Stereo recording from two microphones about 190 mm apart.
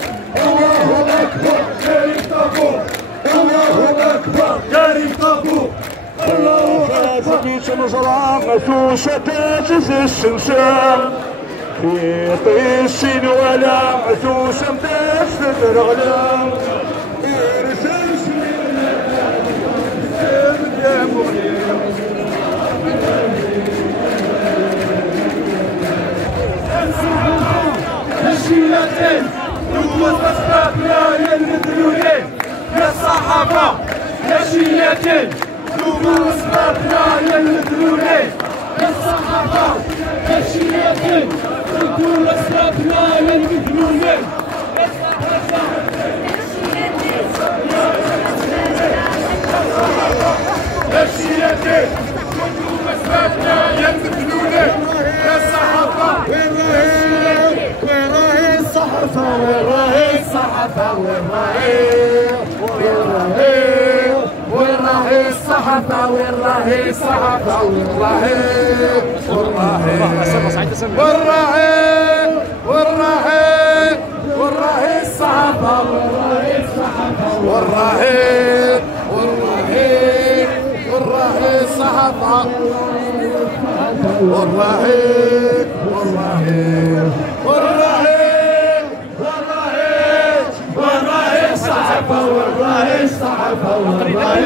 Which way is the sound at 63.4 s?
10° left (ahead or behind).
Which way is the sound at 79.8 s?
30° right (ahead or behind).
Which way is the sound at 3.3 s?
70° right (ahead or behind).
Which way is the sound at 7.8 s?
20° right (ahead or behind).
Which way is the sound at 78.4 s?
15° right (ahead or behind).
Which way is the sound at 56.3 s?
65° right (ahead or behind).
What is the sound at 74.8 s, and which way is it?
Music, 10° left (ahead or behind).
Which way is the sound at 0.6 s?
55° right (ahead or behind).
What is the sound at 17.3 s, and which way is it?
Music, 65° right (ahead or behind).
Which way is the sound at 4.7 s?
10° left (ahead or behind).